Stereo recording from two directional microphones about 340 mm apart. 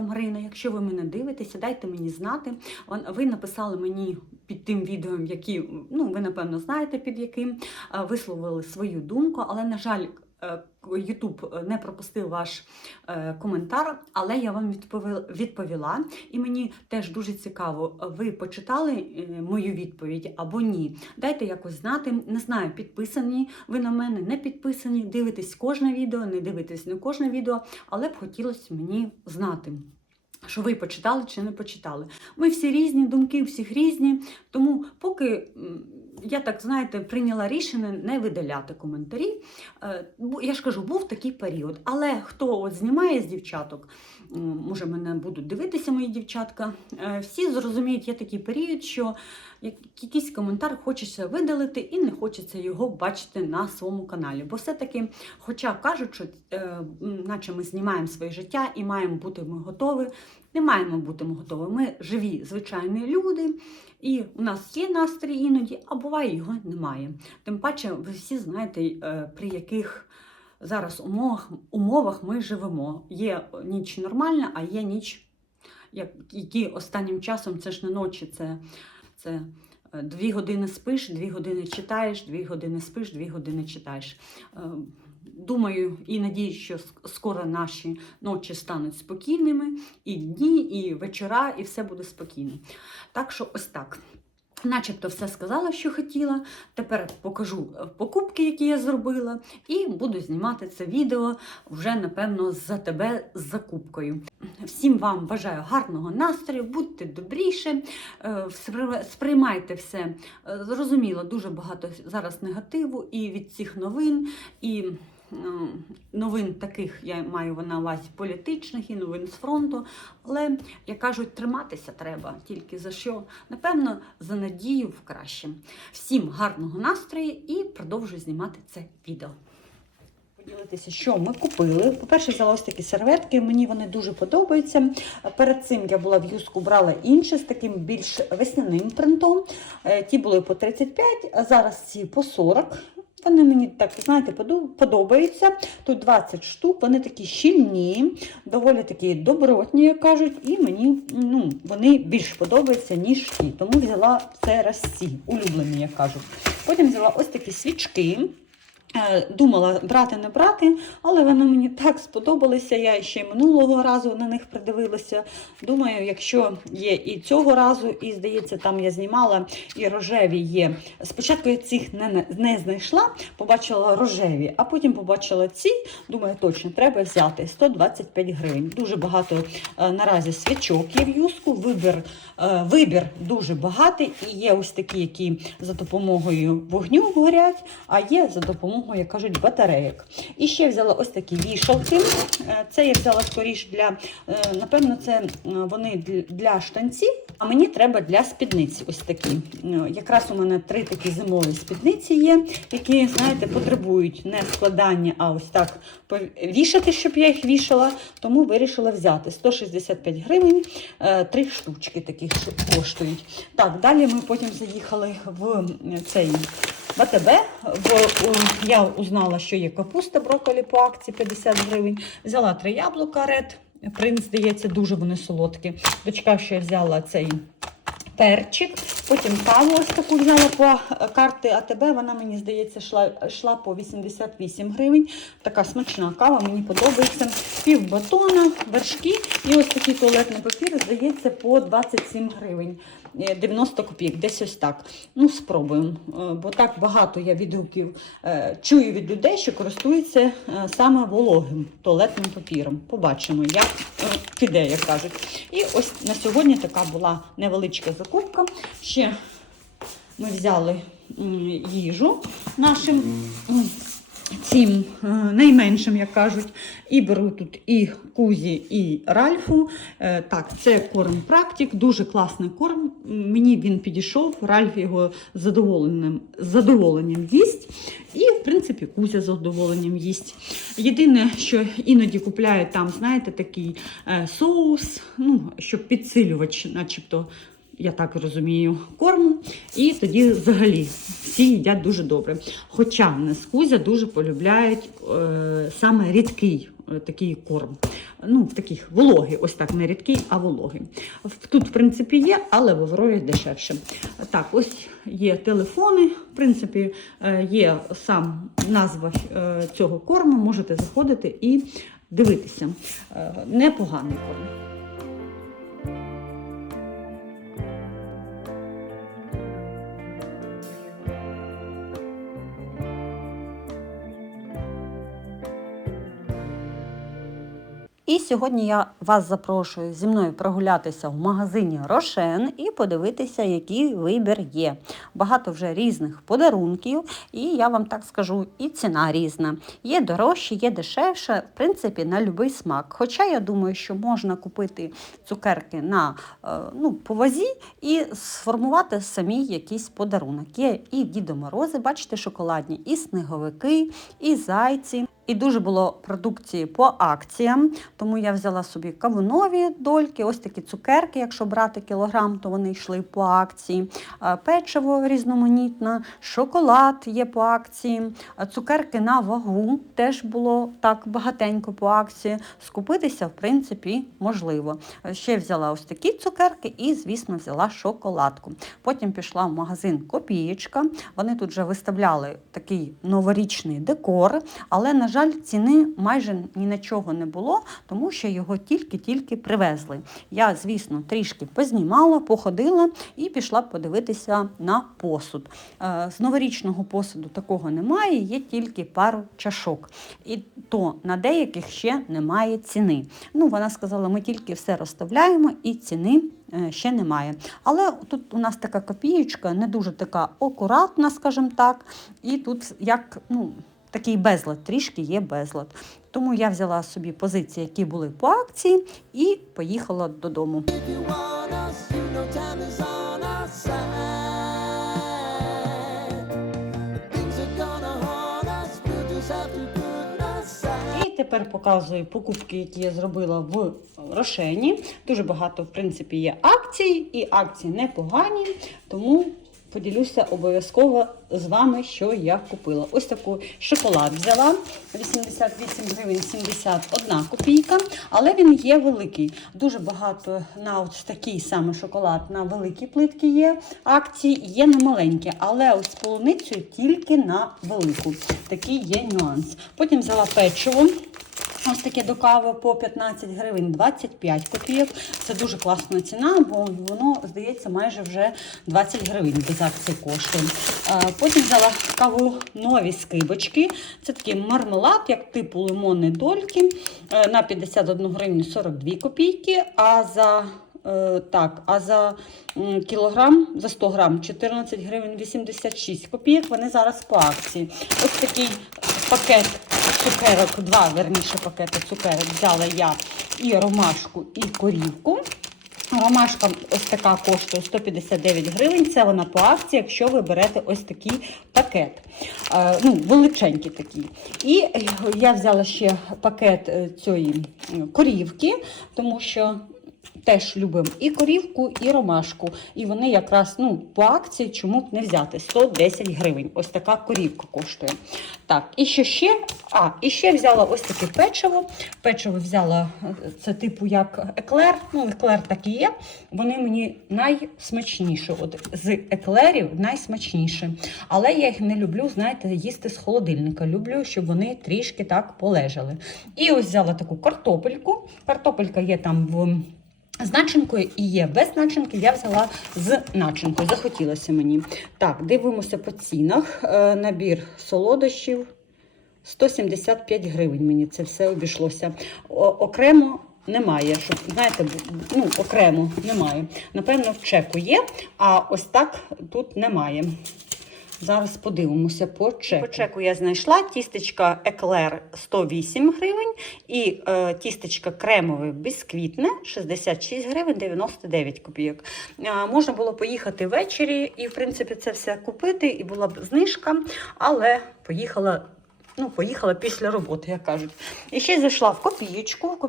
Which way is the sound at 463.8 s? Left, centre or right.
Centre.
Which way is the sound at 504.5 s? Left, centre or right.
Centre.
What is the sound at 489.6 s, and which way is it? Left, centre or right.
Speech, centre.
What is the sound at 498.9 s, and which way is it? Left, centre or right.
Speech, centre.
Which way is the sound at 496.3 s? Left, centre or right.
Centre.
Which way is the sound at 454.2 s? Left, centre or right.
Centre.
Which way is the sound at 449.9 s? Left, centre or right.
Centre.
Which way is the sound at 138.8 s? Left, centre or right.
Centre.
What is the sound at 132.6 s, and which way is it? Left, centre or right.
Speech, centre.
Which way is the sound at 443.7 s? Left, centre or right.
Centre.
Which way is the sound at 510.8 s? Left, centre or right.
Centre.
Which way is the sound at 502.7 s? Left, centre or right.
Centre.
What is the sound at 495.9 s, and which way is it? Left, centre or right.
Speech, right.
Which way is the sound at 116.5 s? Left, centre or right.
Centre.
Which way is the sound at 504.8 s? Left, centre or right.
Centre.